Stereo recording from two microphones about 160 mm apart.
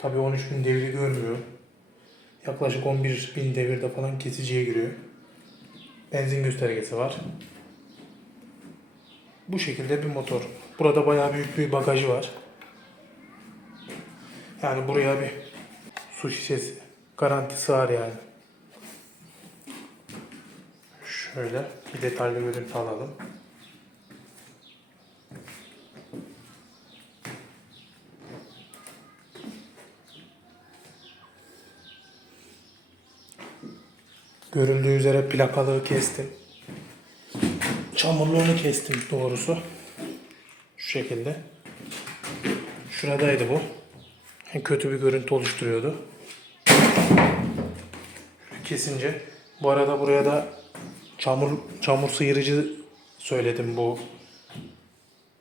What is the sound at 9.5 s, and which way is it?
Speech, 5° left (ahead or behind).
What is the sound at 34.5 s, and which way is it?
Speech, 25° right (ahead or behind).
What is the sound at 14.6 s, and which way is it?
Speech, 10° left (ahead or behind).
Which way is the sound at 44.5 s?
5° right (ahead or behind).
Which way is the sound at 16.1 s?
10° left (ahead or behind).